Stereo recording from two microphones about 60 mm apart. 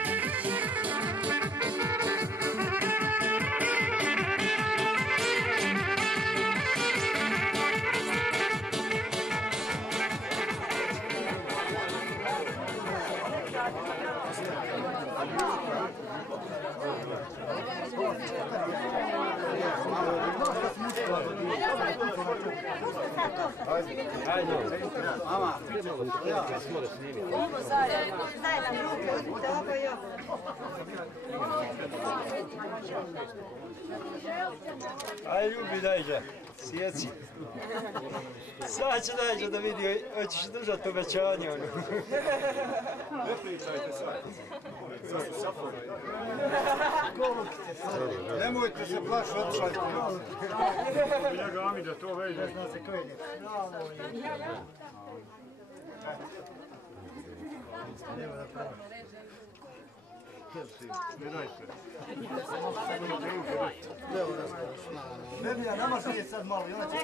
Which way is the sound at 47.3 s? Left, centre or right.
Left.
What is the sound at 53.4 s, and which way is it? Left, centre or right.
Speech, left.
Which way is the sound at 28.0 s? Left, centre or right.
Left.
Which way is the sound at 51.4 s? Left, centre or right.
Left.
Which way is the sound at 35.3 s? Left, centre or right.
Left.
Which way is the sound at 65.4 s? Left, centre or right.
Left.